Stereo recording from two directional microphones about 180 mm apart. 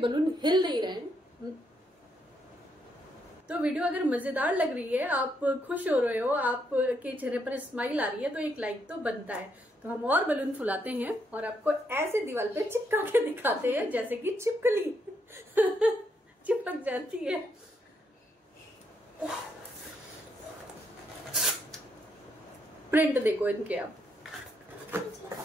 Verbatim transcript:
Balloon हिल नहीं रहे हैं। तो वीडियो अगर मजेदार लग रही है, आप खुश हो रहे हो, आपके चेहरे पर स्माइल आ रही है, तो एक लाइक तो बनता है। तो हम और बलून फुलाते हैं और आपको ऐसे दीवार पे चिपका के दिखाते हैं जैसे कि चिपकली चिपक जाती है। प्रिंट देखो इनके आप।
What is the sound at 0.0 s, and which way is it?
A woman's voice, 25° right (ahead or behind).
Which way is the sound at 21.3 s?
Centre (ahead or behind).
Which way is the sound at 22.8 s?
10° right (ahead or behind).